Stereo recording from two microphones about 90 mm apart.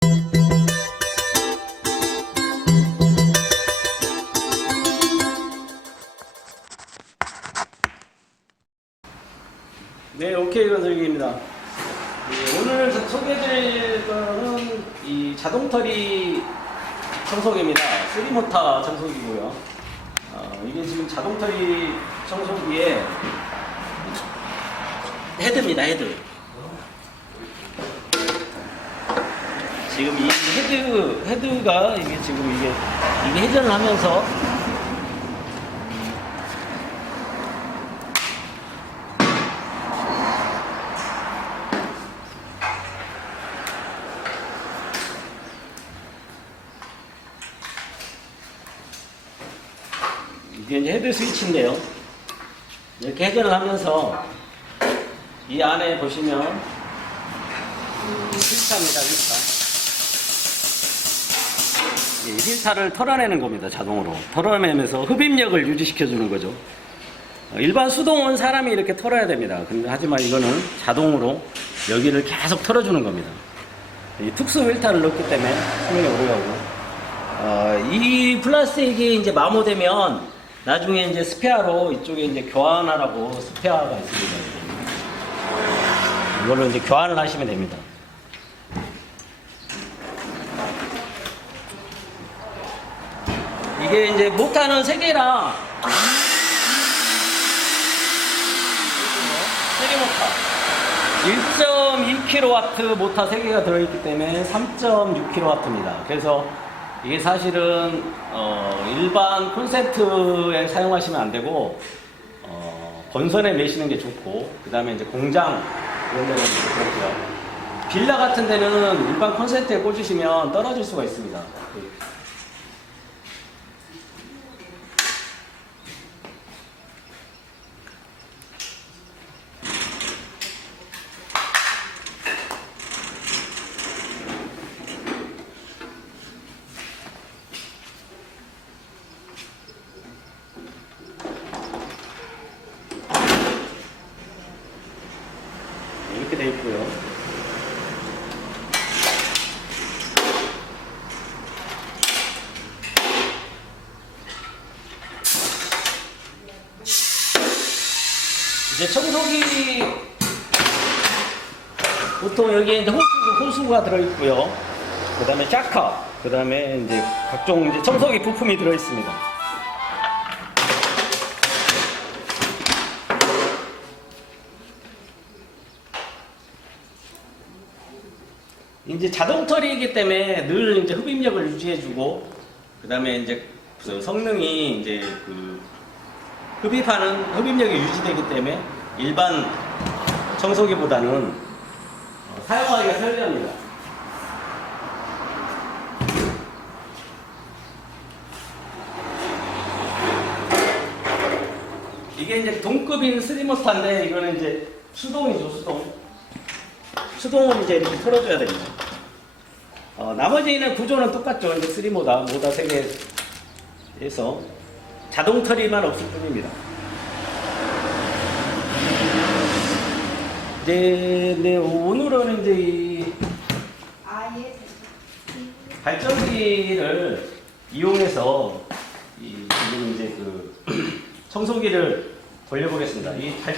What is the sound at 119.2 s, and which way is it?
A man's voice, 5° right (ahead or behind).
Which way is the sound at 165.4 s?
25° left (ahead or behind).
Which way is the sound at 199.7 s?
20° right (ahead or behind).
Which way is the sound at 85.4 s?
20° right (ahead or behind).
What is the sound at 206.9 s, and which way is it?
Speech, centre (ahead or behind).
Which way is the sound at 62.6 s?
20° right (ahead or behind).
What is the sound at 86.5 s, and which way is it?
A man's voice, 20° left (ahead or behind).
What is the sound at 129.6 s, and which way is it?
Sewing machine, 25° right (ahead or behind).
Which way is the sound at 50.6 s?
15° right (ahead or behind).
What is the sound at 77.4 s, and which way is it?
A man's voice, 5° left (ahead or behind).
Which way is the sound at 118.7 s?
20° right (ahead or behind).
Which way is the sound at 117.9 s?
5° right (ahead or behind).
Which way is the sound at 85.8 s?
35° right (ahead or behind).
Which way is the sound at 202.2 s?
20° right (ahead or behind).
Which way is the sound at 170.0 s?
Centre (ahead or behind).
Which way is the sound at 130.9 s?
15° right (ahead or behind).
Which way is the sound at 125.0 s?
5° right (ahead or behind).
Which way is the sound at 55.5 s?
5° right (ahead or behind).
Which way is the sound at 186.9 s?
5° left (ahead or behind).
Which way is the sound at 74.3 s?
20° right (ahead or behind).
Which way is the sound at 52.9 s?
5° right (ahead or behind).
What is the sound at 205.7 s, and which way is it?
Speech, 5° right (ahead or behind).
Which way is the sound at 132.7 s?
25° right (ahead or behind).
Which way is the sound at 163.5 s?
10° left (ahead or behind).